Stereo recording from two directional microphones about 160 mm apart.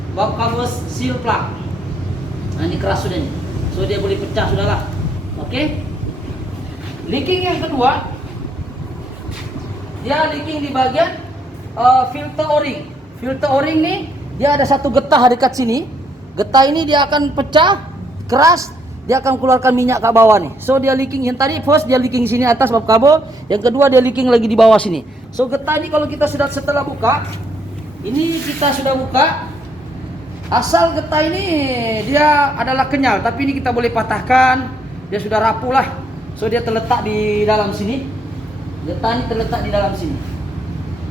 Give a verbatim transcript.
Bab cover seal plug. Nah, ini keras sudah nih. So dia boleh pecah sudahlah. Oke. Okay? Leaking yang kedua, dia leaking di bagian uh, filter o-ring. Filter o-ring nih, dia ada satu getah dekat sini. Getah ini dia akan pecah, keras, dia akan keluarkan minyak ke bawah nih. So dia leaking. Yang tadi first dia leaking sini atas bab kabel, yang kedua dia leaking lagi di bawah sini. So getah ini kalau kita sudah setelah buka, ini kita sudah buka. Asal getah ini dia adalah kenyal, tapi ini kita boleh patahkan. Dia sudah rapuh lah. So dia terletak di dalam sini. Getah ini terletak di dalam sini.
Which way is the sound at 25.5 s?
15° right (ahead or behind).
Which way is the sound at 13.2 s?
5° right (ahead or behind).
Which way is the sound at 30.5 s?
20° right (ahead or behind).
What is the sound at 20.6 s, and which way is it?
A woman's voice, 15° right (ahead or behind).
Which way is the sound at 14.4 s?
20° right (ahead or behind).